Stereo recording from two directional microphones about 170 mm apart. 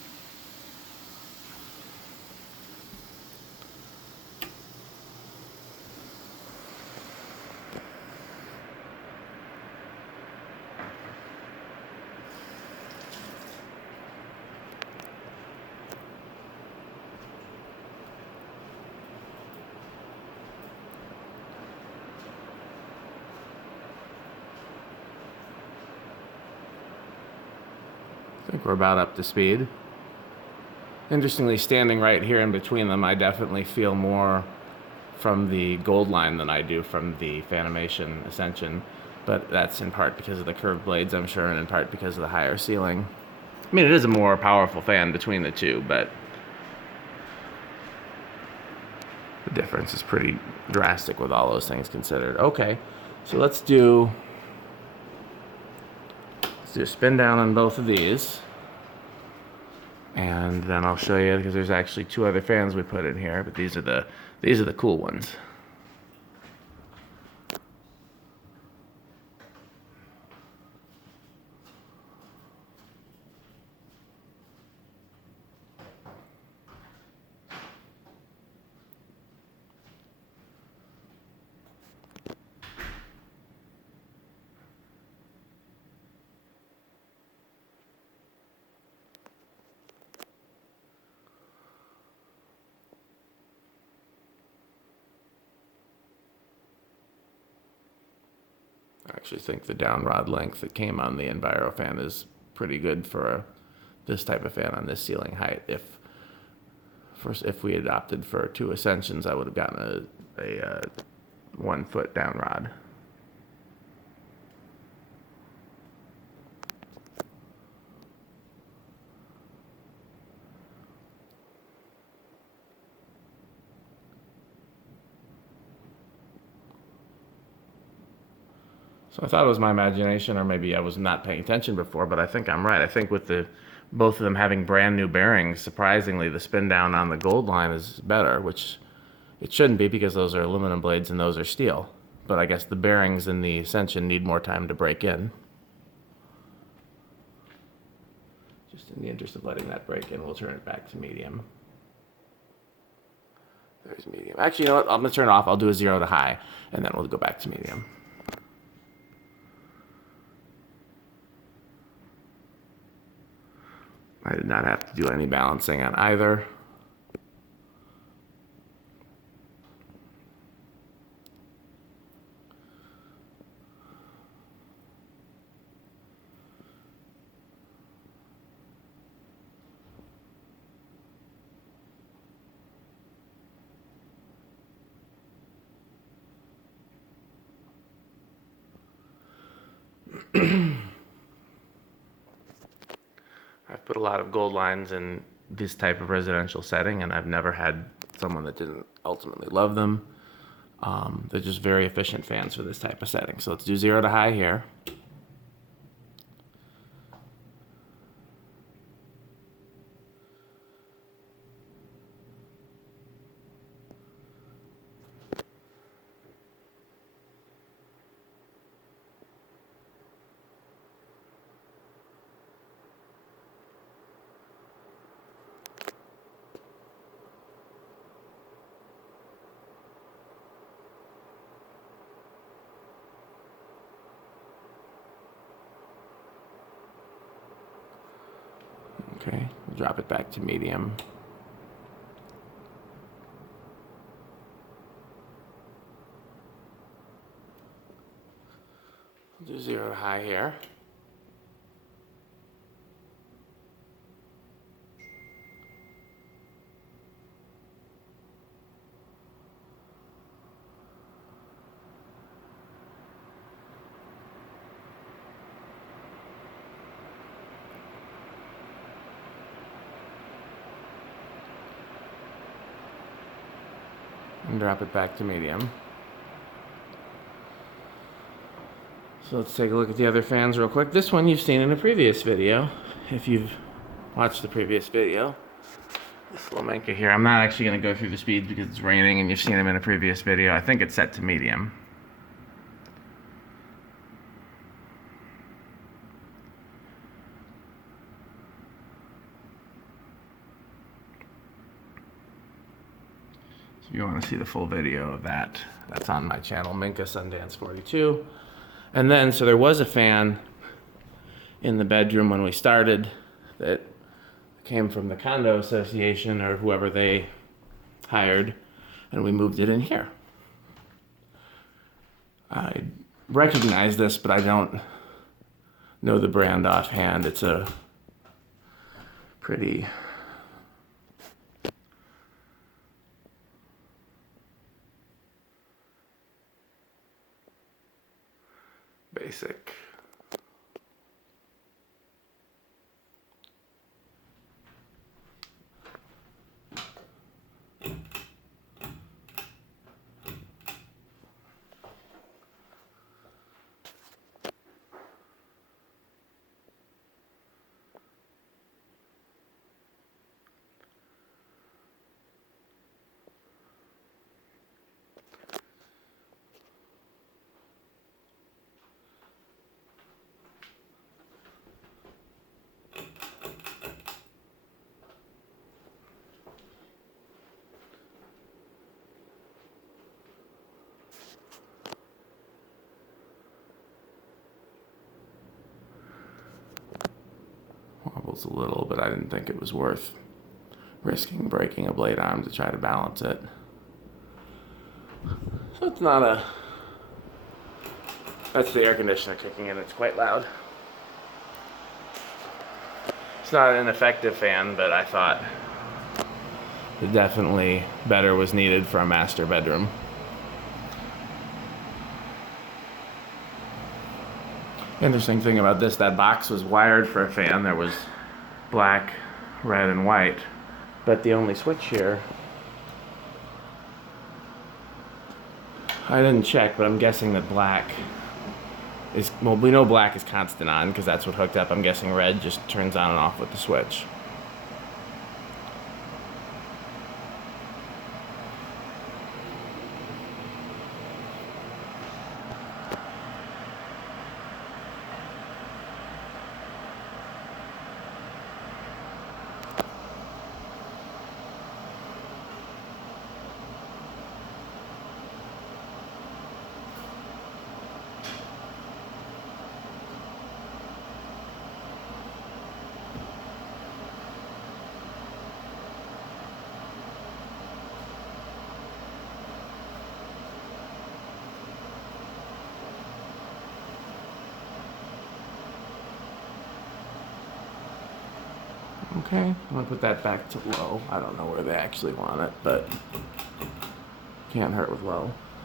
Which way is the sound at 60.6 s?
10° right (ahead or behind).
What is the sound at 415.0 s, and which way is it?
Speech, 35° right (ahead or behind).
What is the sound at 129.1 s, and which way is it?
Speech, 40° right (ahead or behind).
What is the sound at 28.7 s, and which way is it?
Speech, 25° right (ahead or behind).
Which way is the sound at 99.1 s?
40° right (ahead or behind).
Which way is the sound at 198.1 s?
10° right (ahead or behind).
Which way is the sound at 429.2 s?
45° right (ahead or behind).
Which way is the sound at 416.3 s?
25° right (ahead or behind).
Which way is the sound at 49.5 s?
15° right (ahead or behind).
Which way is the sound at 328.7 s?
25° right (ahead or behind).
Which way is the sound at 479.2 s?
35° right (ahead or behind).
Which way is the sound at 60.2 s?
25° right (ahead or behind).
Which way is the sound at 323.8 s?
35° right (ahead or behind).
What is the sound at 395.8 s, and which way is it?
Speech, 35° right (ahead or behind).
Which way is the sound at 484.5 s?
30° right (ahead or behind).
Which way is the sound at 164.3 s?
10° right (ahead or behind).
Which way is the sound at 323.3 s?
35° right (ahead or behind).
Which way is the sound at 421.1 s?
5° right (ahead or behind).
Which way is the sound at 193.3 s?
Centre (ahead or behind).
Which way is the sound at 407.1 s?
40° right (ahead or behind).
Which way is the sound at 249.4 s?
35° right (ahead or behind).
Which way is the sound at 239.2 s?
35° right (ahead or behind).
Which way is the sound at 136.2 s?
10° right (ahead or behind).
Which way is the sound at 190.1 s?
45° right (ahead or behind).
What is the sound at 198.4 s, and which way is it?
Speech, 30° right (ahead or behind).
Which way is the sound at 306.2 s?
25° right (ahead or behind).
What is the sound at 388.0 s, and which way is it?
Speech, 25° right (ahead or behind).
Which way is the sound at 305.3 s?
10° right (ahead or behind).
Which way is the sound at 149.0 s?
40° right (ahead or behind).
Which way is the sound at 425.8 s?
35° right (ahead or behind).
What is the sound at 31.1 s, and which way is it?
Speech, 30° right (ahead or behind).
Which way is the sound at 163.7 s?
5° right (ahead or behind).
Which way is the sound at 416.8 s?
10° right (ahead or behind).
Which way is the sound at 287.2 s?
15° left (ahead or behind).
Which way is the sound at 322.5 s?
35° right (ahead or behind).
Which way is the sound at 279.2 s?
40° right (ahead or behind).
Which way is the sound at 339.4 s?
5° right (ahead or behind).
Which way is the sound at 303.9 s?
25° left (ahead or behind).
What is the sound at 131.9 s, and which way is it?
Speech, 15° right (ahead or behind).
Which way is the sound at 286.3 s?
5° right (ahead or behind).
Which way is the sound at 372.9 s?
5° right (ahead or behind).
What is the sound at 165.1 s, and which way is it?
Speech, 30° right (ahead or behind).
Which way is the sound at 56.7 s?
20° right (ahead or behind).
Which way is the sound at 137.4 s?
25° right (ahead or behind).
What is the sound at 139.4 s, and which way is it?
Speech, 30° right (ahead or behind).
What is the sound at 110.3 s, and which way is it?
Speech, 15° right (ahead or behind).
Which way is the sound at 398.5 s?
35° right (ahead or behind).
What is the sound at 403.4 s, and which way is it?
Speech, 5° right (ahead or behind).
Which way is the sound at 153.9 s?
25° right (ahead or behind).